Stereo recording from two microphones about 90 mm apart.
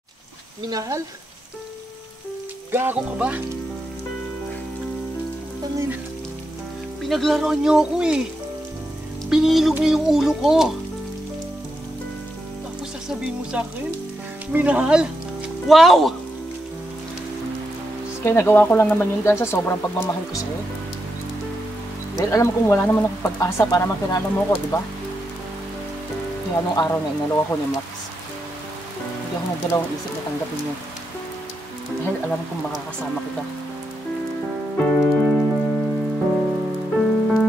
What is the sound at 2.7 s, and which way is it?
Speech, 25° right (ahead or behind).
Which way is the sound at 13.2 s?
10° right (ahead or behind).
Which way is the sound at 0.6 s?
45° right (ahead or behind).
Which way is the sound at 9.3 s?
5° right (ahead or behind).